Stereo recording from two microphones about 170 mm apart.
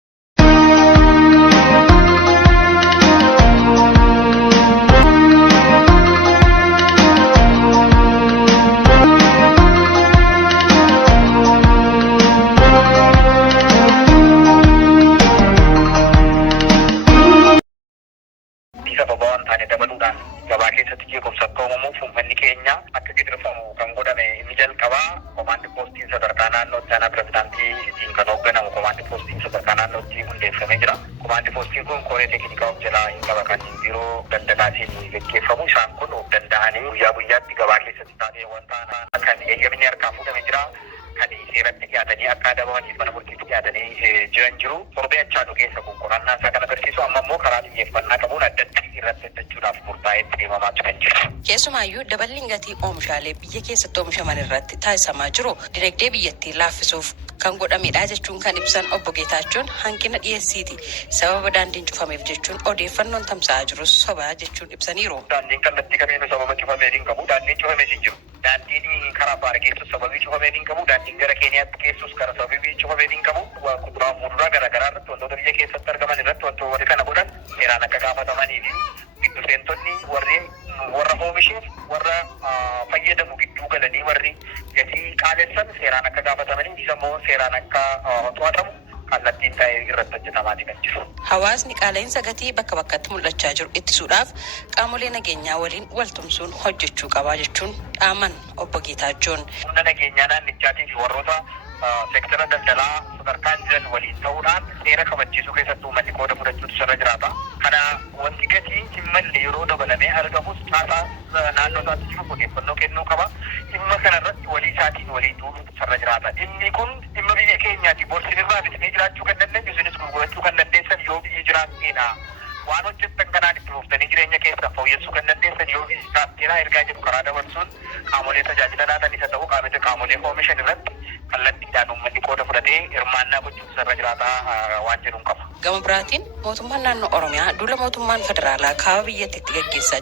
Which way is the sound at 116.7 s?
50° right (ahead or behind).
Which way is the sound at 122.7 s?
50° right (ahead or behind).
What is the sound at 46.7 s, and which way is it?
Radio, 45° right (ahead or behind).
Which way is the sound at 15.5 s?
Centre (ahead or behind).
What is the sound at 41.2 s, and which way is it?
Speech, 50° right (ahead or behind).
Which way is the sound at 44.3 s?
55° right (ahead or behind).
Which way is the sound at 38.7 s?
55° right (ahead or behind).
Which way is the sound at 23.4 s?
60° right (ahead or behind).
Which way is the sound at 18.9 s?
60° right (ahead or behind).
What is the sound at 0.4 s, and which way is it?
Music, centre (ahead or behind).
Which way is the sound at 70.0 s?
50° right (ahead or behind).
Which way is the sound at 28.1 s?
55° right (ahead or behind).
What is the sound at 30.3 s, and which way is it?
Speech, 60° right (ahead or behind).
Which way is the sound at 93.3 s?
55° right (ahead or behind).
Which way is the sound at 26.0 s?
55° right (ahead or behind).